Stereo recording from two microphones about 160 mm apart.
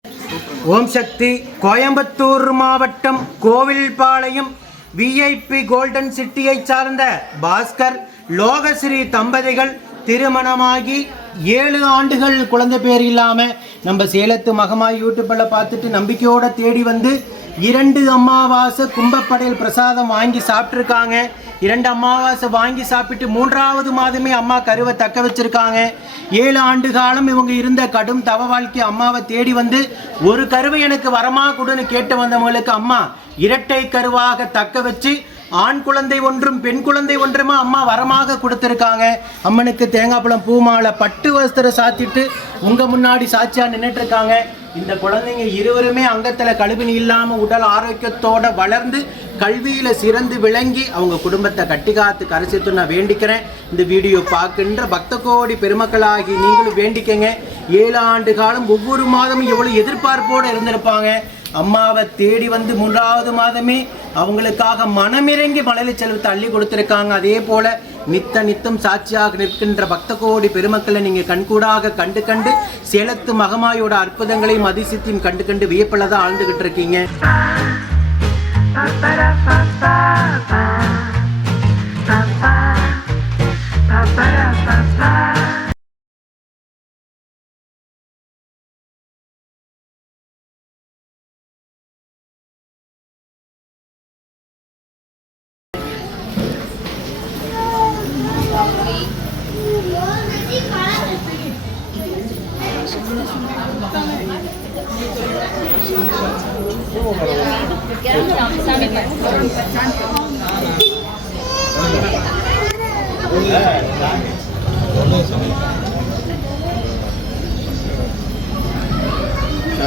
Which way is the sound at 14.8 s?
25° left (ahead or behind).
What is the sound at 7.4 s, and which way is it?
Speech, 20° right (ahead or behind).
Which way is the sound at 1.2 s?
20° right (ahead or behind).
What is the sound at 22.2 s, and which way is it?
Speech, centre (ahead or behind).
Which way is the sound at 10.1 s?
25° right (ahead or behind).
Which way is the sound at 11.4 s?
35° right (ahead or behind).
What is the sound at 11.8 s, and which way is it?
Speech, 25° right (ahead or behind).